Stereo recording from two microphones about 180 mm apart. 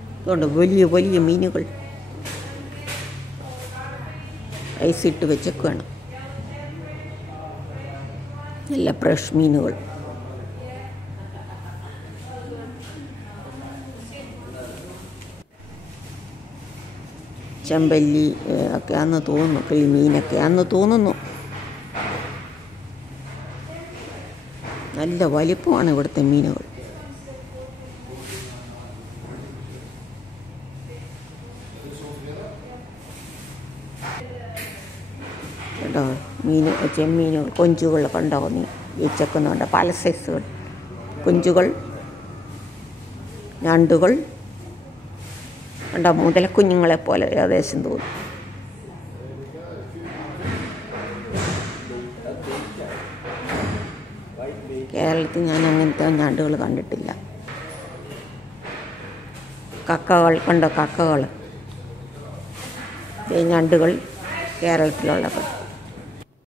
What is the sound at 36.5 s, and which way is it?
Speech, 15° left (ahead or behind).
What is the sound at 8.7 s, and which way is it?
Speech, centre (ahead or behind).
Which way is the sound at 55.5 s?
20° left (ahead or behind).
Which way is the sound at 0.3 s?
5° right (ahead or behind).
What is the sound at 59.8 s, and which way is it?
A woman's voice, 10° left (ahead or behind).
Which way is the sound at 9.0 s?
15° left (ahead or behind).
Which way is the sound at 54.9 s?
5° left (ahead or behind).